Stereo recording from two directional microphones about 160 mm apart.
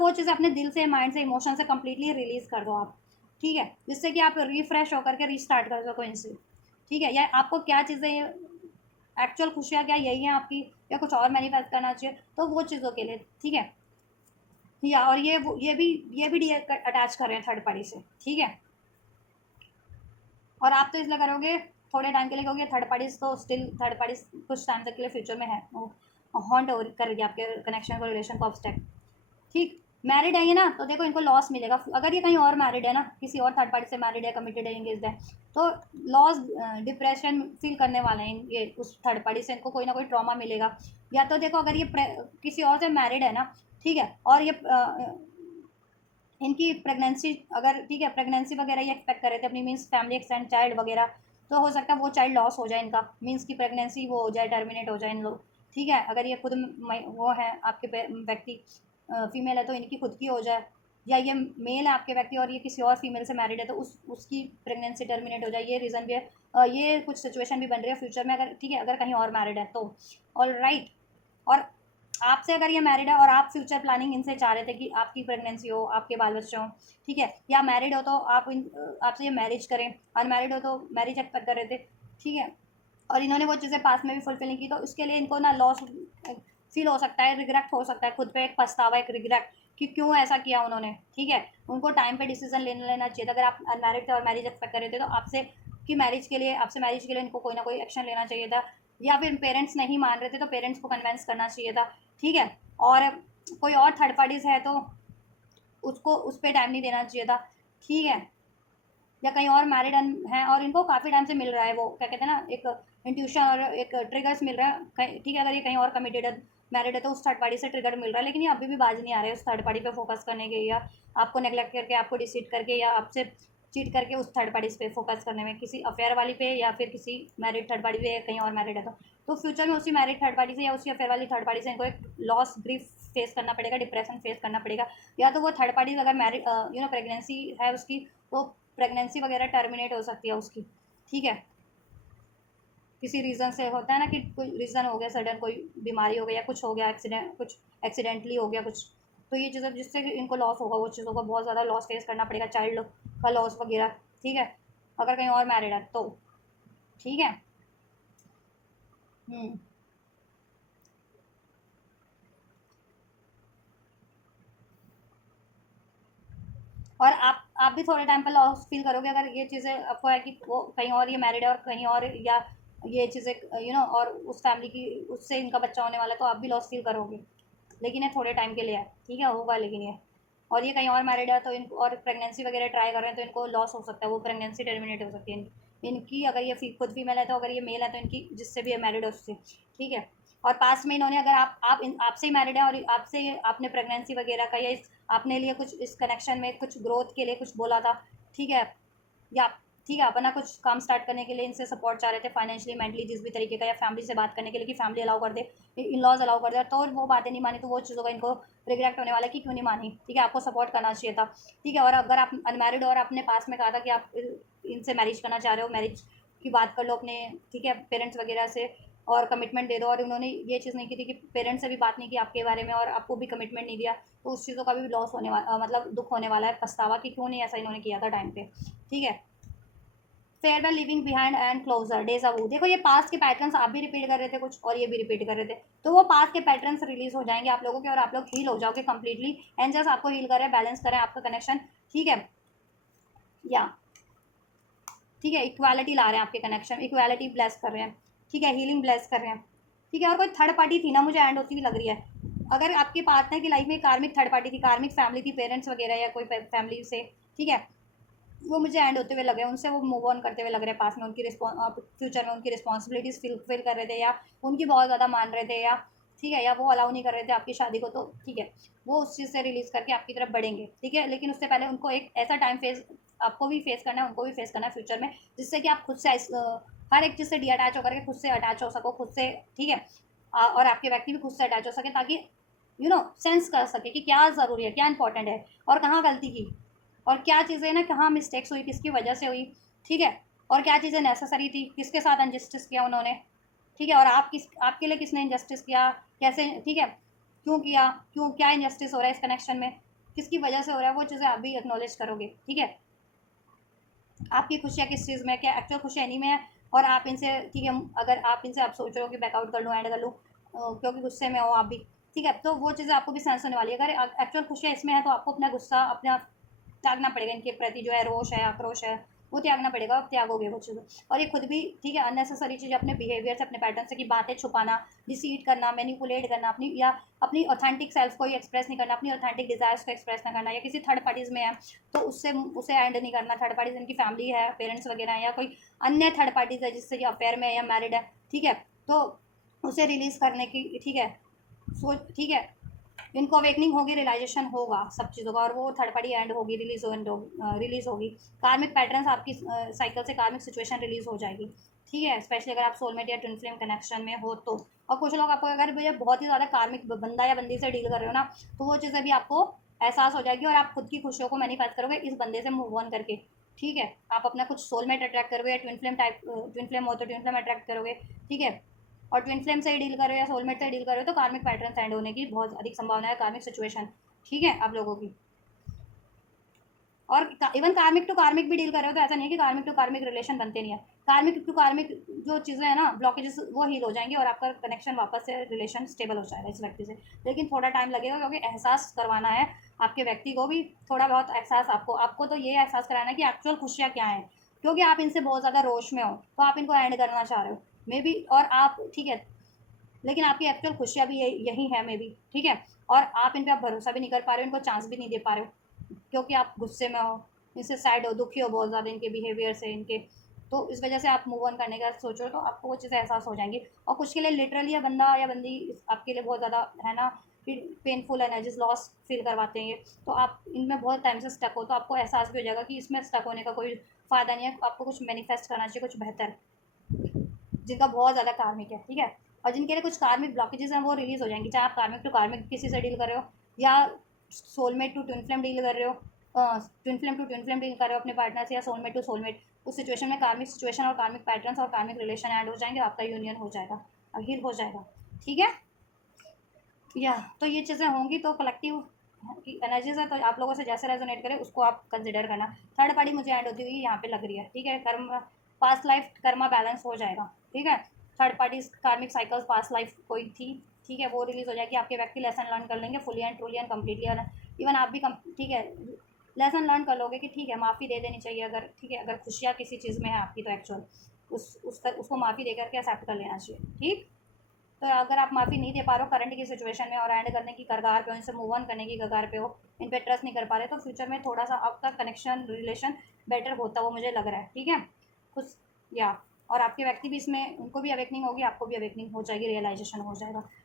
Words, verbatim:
वो चीज़ अपने दिल से, माइंड से, इमोशन से कम्प्लीटली रिलीज़ कर दो आप, ठीक है, जिससे कि आप रिफ्रेश होकर के रीस्टार्ट कर सको इनसे, ठीक है। या आपको क्या चीज़ें एक्चुअल खुशियाँ क्या यही हैं आपकी, या कुछ और मैनिफेस्ट करना चाहिए, तो वो चीज़ों के लिए, ठीक है। या और ये ये भी ये भी अटैच कर रहे हैं थर्ड पार्टी से, ठीक है। और आप तो इसलिए करोगे थोड़े टाइम के लिए, क्योंकि थर्ड पार्टीज तो स्टिल थर्ड पार्टीज कुछ टाइम तक के लिए फ्यूचर में है, वो हॉन्ट करेगी आपके कनेक्शन को, रिलेशन को ऑब्स्टेक, ठीक। मैरिड है ये ना, तो देखो इनको लॉस मिलेगा। अगर ये कहीं और मैरिड है ना, किसी और थर्ड पार्टी से मैरिड है, कमिटेड है, एंगेज्ड है, तो लॉस, डिप्रेशन फील करने वाले हैं ये उस थर्ड पार्टी से, इनको कोई ना कोई ट्रॉमा मिलेगा। या तो देखो अगर ये किसी और से मैरिड है ना, ठीक है, और ये आ, इनकी प्रेगनेंसी अगर, ठीक है, प्रेगनेंसी वगैरह ये एक्सपेक्ट कर रहे थे अपनी, मीन्स फैमिली एक्सटेंड चाइल्ड वगैरह, तो हो सकता है वो चाइल्ड लॉस हो जाए इनका, मीन्स की प्रेगनेंसी वो हो जाए, टर्मिनेट हो जाए इन लोग, ठीक है। अगर ये खुद वो है आपके व्यक्ति फीमेल है तो इनकी खुद की हो जाए, या ये मेल है आपके व्यक्ति और ये किसी और फीमेल से मैरिड है तो उस उसकी प्रेगनेंसी टर्मिनेट हो जाए, ये रीज़न भी है। ये कुछ सिचुएशन भी बन रही है फ्यूचर में, अगर, ठीक है, अगर कहीं और मैरिड है तो ऑल राइट। और आपसे अगर ये मैरिड है और आप फ्यूचर प्लानिंग इनसे चाह रहे थे कि आपकी प्रेगनेंसी हो, आपके बाल बच्चे हों, ठीक है, या मैरिड हो तो आप इन आपसे ये मैरिज करें, अनमैरिड हो तो मैरिज एक्सपेक्ट कर रहे थे, ठीक है, और इन्होंने वो चीज़ें पास में भी फुलफिल नहीं की, तो उसके लिए इनको ना लॉस फील हो सकता है, रिग्रेट हो सकता है, खुद पे एक पछतावा, एक रिग्रेट कि क्यों ऐसा किया उन्होंने, ठीक है। उनको टाइम पे डिसीजन लेना लेना चाहिए था। अगर आप अनमैरिड थे और मैरिज एक्सपेक्ट कर रहे थे तो आपसे कि मैरिज के लिए आपसे मैरिज के लिए इनको कोई ना कोई एक्शन लेना चाहिए था, या फिर पेरेंट्स नहीं मान रहे थे तो पेरेंट्स को कन्विंस करना चाहिए था, ठीक है। और कोई और थर्ड पार्टीज़ है तो उसको उस पर टाइम नहीं देना चाहिए था, ठीक है। या कहीं और मैरिड हैं और इनको काफ़ी टाइम से मिल रहा है, वो क्या कहते हैं ना, एक इंट्यूशन और एक ट्रिगर्स मिल रहा है, ठीक है। अगर ये कहीं और कमिटेड मैरिड है तो उस थर्ड पार्टी से ट्रिगर मिल रहा है, लेकिन ये अभी भी बाज नहीं आ रहे उस थर्ड पार्टी पे फोकस करने के, या आपको नेगलेक्ट करके, आपको डिसीट करके, या आपसे चीट करके उस थर्ड पार्टी पे फोकस करने में, किसी अफेयर वाली पे या फिर किसी मैरिड थर्ड पार्टी पे, कहीं और मैरिड है तो तो फ्यूचर में उसी मैरिड थर्ड पार्टी से या उसी अफेयर वाली थर्ड पार्टी से इनको एक लॉस, ग्रीफ फेस करना पड़ेगा, डिप्रेशन फेस करना पड़ेगा। या तो वो थर्ड पार्टी अगर मैरिड यू नो प्रेगनेंसी है उसकी, तो प्रेगनेंसी वगैरह टर्मिनेट हो सकती है उसकी, ठीक है, किसी रीज़न से। होता है ना कि कोई रीज़न हो गया, सडन कोई बीमारी हो गई या कुछ हो गया, एक्सीडेंट, कुछ एक्सीडेंटली हो गया कुछ, तो ये चीज़ें जिससे इनको लॉस होगा, वो चीज़ों का बहुत ज़्यादा लॉस फेस करना पड़ेगा, चाइल्ड का लॉस वगैरह, ठीक है, अगर कहीं और मैरिड है तो, ठीक है। हम्म और आप आप भी थोड़े टाइम पर लॉस फील करोगे अगर ये चीज़ें आपको है कि वो कहीं और ये मैरिड है और कहीं और, या ये चीज़ें यू नो और उस फैमिली की, उससे इनका बच्चा होने वाला है, तो आप भी लॉस फील करोगे, लेकिन ये थोड़े टाइम के लिए है, ठीक है, होगा। लेकिन ये और ये कहीं और मैरिड है तो इनको और प्रेगनेंसी वगैरह ट्राई कर रहे हैं तो इनको लॉस हो सकता है, वो प्रेगनेंसी टर्मिनेट हो सकती है इनकी, इनकी अगर ये खुद फीमेल है तो, अगर ये मेल है तो इनकी जिससे भी ये मैरिड है उससे, ठीक है। और पास में इन्होंने अगर आप आप आपसे ही मैरिड है और आपसे आपने प्रेगनेंसी वगैरह का या इस आपने लिए कुछ इस कनेक्शन में कुछ ग्रोथ के लिए कुछ बोला था, ठीक है, या ठीक है अपना कुछ काम स्टार्ट करने के लिए इनसे सपोर्ट चाह रहे थे फाइनेंशियली, मेंटली, जिस भी तरीके का, या फैमिली से बात करने के लिए कि फैमिली अलाउ कर दे, इन लॉज अलाउ कर दे, तो वो बातें नहीं मानी तो वो चीज़ों का इनको रिग्रेट होने वाला है कि क्यों नहीं मानी, ठीक है, आपको सपोर्ट करना चाहिए था, ठीक है। और अगर आप अनमैरिड और अपने पास में कहा था कि आप इनसे मैरिज करना चाह रहे हो, मैरिज की बात कर लो अपने, ठीक है, पेरेंट्स वगैरह से और कमिटमेंट दे दो, और उन्होंने ये चीज़ नहीं की थी कि पेरेंट्स से भी बात नहीं की आपके बारे में और आपको भी कमिटमेंट नहीं दिया, तो उस चीज़ों का भी लॉस होने वाला, मतलब दुख होने वाला है, पछतावा कि क्यों नहीं ऐसा इन्होंने किया था टाइम पे, ठीक है। Farewell, living behind and closer, डेजा वू। देखो ये पास्ट के पैटर्न्स आप भी रिपीट कर रहे थे कुछ और ये भी रिपीट कर रहे थे, तो वो पास्ट के पैटर्न्स रिलीज हो जाएंगे आप लोगों के और आप लोग हील हो जाओगे कंप्लीटली। एंजल्स आपको हील कर रहे हैं, बैलेंस करें आपका कनेक्शन, ठीक है, या ठीक है, इक्वालिटी ला रहे हैं आपके कनेक्शन, इक्वालिटी ब्लेस कर रहे हैं, ठीक है, हीलिंग ब्लेस कर रहे हैं, ठीक है। और कोई थर्ड पार्टी थी ना, मुझे एंड होती हुई लग रही है, अगर आपके पार्टनर की लाइफ में कार्मिक थर्ड पार्टी थी, कार्मिक फैमिली थी, पेरेंट्स वगैरह या कोई फैमिली से, ठीक है, वो मुझे एंड होते हुए लग रहे हैं, उनसे वो मूव ऑन करते हुए लग रहे हैं पास में, उनकी रिस्पॉन्स फ्यूचर में उनकी रिस्पॉन्सिबिलिटीज़ फील फील कर रहे थे, या उनकी बहुत ज़्यादा मान रहे थे, या ठीक है, या वो अलाउ नहीं कर रहे थे आपकी शादी को, तो ठीक है वो उस चीज़ से रिलीज़ करके आपकी तरफ बढ़ेंगे, ठीक है। लेकिन उससे पहले उनको एक ऐसा टाइम फेस आपको भी फेस करना है, उनको भी फेस करना है फ्यूचर में, जिससे कि आप खुद से हर एक चीज़ से डी अटैच होकर के खुद से अटैच हो सको, खुद से, ठीक है, और आपके व्यक्ति भी खुद से अटैच हो सके, ताकि यू नो सेंस कर सके कि क्या ज़रूरी है, क्या इंपॉर्टेंट है, और कहाँ गलती की, और क्या चीज़ें ना कहाँ मिस्टेक्स हुई, किसकी वजह से हुई, ठीक है, और क्या चीज़ें नेसेसरी थी, किसके साथ अनजस्टिस किया उन्होंने, ठीक है, और आप किस आपके लिए किसने इनजस्टिस किया, कैसे, ठीक है, क्यों किया, क्यों क्या इनजस्टिस हो रहा है इस कनेक्शन में, किसकी वजह से हो रहा है, वो चीज़ें आप भी एक्नॉलेज करोगे, ठीक है। आपकी खुशियाँ किस चीज़ में, क्या एक्चुअल खुशियाँ इन्हीं में है, और आप इनसे, ठीक है, अगर आप इनसे आप सोच रहे हो कि बैकआउट कर लूँ, एंड कर लूँ, क्योंकि गुस्से में हो आप भी, ठीक है, तो वो चीज़ें आपको भी सेंस होने वाली है। अगर एक्चुअल खुशियाँ इसमें है तो आपको अपना गुस्सा अपना त्यागना पड़ेगा, इनके प्रति जो है रोष है, आक्रोश है, वो त्यागना पड़ेगा, आप त्यागोगे वो चीज़। और ये खुद भी, ठीक है, अननेसेसरी चीज़ अपने बिहेवियर से, अपने पैटर्न से, कि बातें छुपाना, डिसीट करना, मैनिपुलेट करना, अपनी या अपनी ऑथेंटिक सेल्फ को ही एक्सप्रेस नहीं करना, अपनी ऑथेंटिक डिज़ायर्स को एक्सप्रेस ना करना, या किसी थर्ड पार्टीज़ में है तो उससे उसे एंड नहीं करना। थर्ड पार्टीज़ इनकी फैमिली है, पेरेंट्स वगैरह है, या कोई अन्य थर्ड पार्टीज़ है जिससे कि अफेयर में है या मैरिड है, ठीक है, तो उसे रिलीज़ करने की, ठीक है, सो ठीक है, इनको अवेकनिंग होगी, रियलाइजेशन होगा सब चीज़ों का, और वो थर्ड पार्टी एंड होगी, रिलीज हो रिलीज़ होगी। कार्मिक पैटर्न्स आपकी साइकिल से कार्मिक सिचुएशन रिलीज़ हो जाएगी, ठीक है, स्पेशली अगर आप सोलमेट या ट्विन फ्लेम कनेक्शन में हो तो। और कुछ लोग आपको अगर भैया बहुत ही ज़्यादा कार्मिक बंदा या बंदी से डील कर रहे हो ना, तो वो चीज़ें भी आपको एहसास हो जाएगी, और आप खुद की खुशियों को मैनिफेस्ट करोगे इस बंदे से मूव ऑन करके, ठीक है। आप अपना कुछ सोलमेट अट्रैक्ट करोगे, या twin flame type twin flame हो तो ट्विन फ्लेम अट्रैक्ट करोगे, ठीक है, और ट्विन फ्लेम से ही डील कर रहे हो या सोलमेट से डील कर रहे हो तो कार्मिक पैटर्न एंड होने की बहुत अधिक संभावना है, कार्मिक सिचुएशन, ठीक है, आप लोगों की। और इवन कार्मिक टू कार्मिक भी डील कर रहे हो तो ऐसा नहीं है कि कार्मिक टू कार्मिक रिलेशन बनते नहीं है, कार्मिक टू कार्मिक जो चीज़ें हैं ना, ब्लॉकेजेस, वो हील हो जाएंगे, और आपका कनेक्शन वापस से रिलेशन स्टेबल हो जाएगा इस व्यक्ति से। लेकिन थोड़ा टाइम लगेगा, क्योंकि एहसास करवाना है आपके व्यक्ति को भी, थोड़ा बहुत एहसास आपको आपको तो ये एहसास कराना है कि एक्चुअल खुशियाँ क्या हैं, क्योंकि आप इनसे बहुत ज़्यादा रोष में हो, तो आप इनको एंड करना चाह रहे हो मे बी, और आप, ठीक है, लेकिन आपकी एक्चुअल खुशियाँ भी यही है मे बी, ठीक है, और आप इन पर आप भरोसा भी नहीं कर पा रहे हो, इनको चांस भी नहीं दे पा रहे हो, क्योंकि आप गुस्से में हो, इनसे सैड हो, दुखी हो बहुत ज़्यादा इनके बिहेवियर से, इनके, तो इस वजह से आप मूव ऑन करने का सोचो तो आपको वो चीज़ें एहसास हो जाएंगी। और कुछ के लिए लिटरली या बंदा या बंदी आपके लिए बहुत ज़्यादा है ना, फिर पेनफुल एनर्जीज लॉस फील करवाते हैं, तो आप इनमें बहुत टाइम से स्टक हो, तो आपको एहसास भी हो जाएगा कि इसमें स्टक होने का कोई फ़ायदा नहीं है, आपको कुछ मैनिफेस्ट करना चाहिए, कुछ बेहतर, जिनका बहुत ज़्यादा कार्मिक है, ठीक है, और जिनके लिए कुछ कार्मिक ब्लॉकेजेस हैं वो रिलीज़ हो जाएंगी, चाहे आप कार्मिक टू कार्मिक किसी से डील कर रहे हो, या soulmate to twin flame deal कर रहे हो, twin flame to twin flame deal कर रहे हो अपने पार्टनर से, या सोलमेट टू सोलमेट, उस सिचुएशन में कार्मिक सिचुएशन और कार्मिक पैटर्न्स और कार्मिक रिलेशन ऐड हो जाएंगे, आपका यूनियन हो जाएगा, हील हो जाएगा, ठीक है, या तो ये चीज़ें होंगी। तो कलेक्टिव की एनर्जीज है, तो आप लोगों से जैसे रेजोनेट करें उसको आप कंसिडर करना। थर्ड पार्टी मुझे ऐड होती हुई यहाँ पे लग रही है, ठीक है, कर्म पास्ट लाइफ कर्मा बैलेंस हो जाएगा, ठीक है, थर्ड पार्टी कार्मिक साइकिल्स पास्ट लाइफ कोई थी, ठीक है, वो रिलीज़ हो जाएगी, आपके व्यक्ति लेसन लर्न कर लेंगे fully and truly and completely, even आप भी, ठीक है, लेसन लर्न कर लोगे कि ठीक है माफ़ी दे देनी चाहिए, अगर, ठीक है, अगर खुशियाँ किसी चीज़ में है आपकी तो एक्चुअल उस उसका उसको माफ़ी दे करके एक्सेप्ट कर लेना चाहिए, ठीक। तो अगर आप माफ़ी नहीं दे पा रहे हो करंट की सिचुएशन में, और एंड करने की कगार पे हो, इनसे मूव ऑन करने की कगार पे हो, इन पर ट्रस्ट नहीं कर पा रहे, तो फ्यूचर में थोड़ा सा आपका कनेक्शन रिलेशन बेटर होता वो मुझे लग रहा है, ठीक है, कुछ या और आपके व्यक्ति भी इसमें, उनको भी अवेकनिंग होगी, आपको भी अवेकनिंग हो जाएगी, रियलाइजेशन हो जाएगा।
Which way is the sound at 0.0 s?
40° left (ahead or behind).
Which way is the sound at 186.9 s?
35° left (ahead or behind).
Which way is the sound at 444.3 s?
40° left (ahead or behind).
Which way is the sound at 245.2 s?
45° left (ahead or behind).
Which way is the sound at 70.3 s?
40° left (ahead or behind).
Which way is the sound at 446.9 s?
40° left (ahead or behind).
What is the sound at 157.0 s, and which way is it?
A woman's voice, 40° left (ahead or behind).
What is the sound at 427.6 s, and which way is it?
A woman's voice, 45° left (ahead or behind).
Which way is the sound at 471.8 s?
45° left (ahead or behind).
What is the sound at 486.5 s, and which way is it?
A woman's voice, 40° left (ahead or behind).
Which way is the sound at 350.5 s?
40° left (ahead or behind).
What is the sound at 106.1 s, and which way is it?
A woman's voice, 45° left (ahead or behind).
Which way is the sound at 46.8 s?
40° left (ahead or behind).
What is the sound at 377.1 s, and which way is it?
A woman's voice, 45° left (ahead or behind).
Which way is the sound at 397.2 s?
40° left (ahead or behind).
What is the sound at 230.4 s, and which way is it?
A woman's voice, 35° left (ahead or behind).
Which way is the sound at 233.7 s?
45° left (ahead or behind).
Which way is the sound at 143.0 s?
45° left (ahead or behind).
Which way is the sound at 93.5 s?
35° left (ahead or behind).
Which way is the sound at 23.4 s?
40° left (ahead or behind).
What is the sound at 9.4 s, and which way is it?
A woman's voice, 40° left (ahead or behind).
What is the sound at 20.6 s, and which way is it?
A woman's voice, 35° left (ahead or behind).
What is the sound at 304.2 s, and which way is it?
A woman's voice, 40° left (ahead or behind).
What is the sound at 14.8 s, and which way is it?
A woman's voice, 45° left (ahead or behind).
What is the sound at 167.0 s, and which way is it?
A woman's voice, 45° left (ahead or behind).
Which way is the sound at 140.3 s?
35° left (ahead or behind).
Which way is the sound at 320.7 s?
30° left (ahead or behind).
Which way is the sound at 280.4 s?
45° left (ahead or behind).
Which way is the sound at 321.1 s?
45° left (ahead or behind).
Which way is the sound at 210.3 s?
40° left (ahead or behind).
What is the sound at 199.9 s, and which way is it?
A woman's voice, 45° left (ahead or behind).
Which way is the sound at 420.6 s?
45° left (ahead or behind).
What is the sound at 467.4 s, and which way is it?
A woman's voice, 45° left (ahead or behind).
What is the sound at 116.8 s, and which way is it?
A woman's voice, 40° left (ahead or behind).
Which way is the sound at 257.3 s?
50° left (ahead or behind).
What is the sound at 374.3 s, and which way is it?
A woman's voice, 50° left (ahead or behind).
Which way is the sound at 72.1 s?
40° left (ahead or behind).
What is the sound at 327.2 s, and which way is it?
A woman's voice, 40° left (ahead or behind).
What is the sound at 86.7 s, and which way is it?
A woman's voice, 40° left (ahead or behind).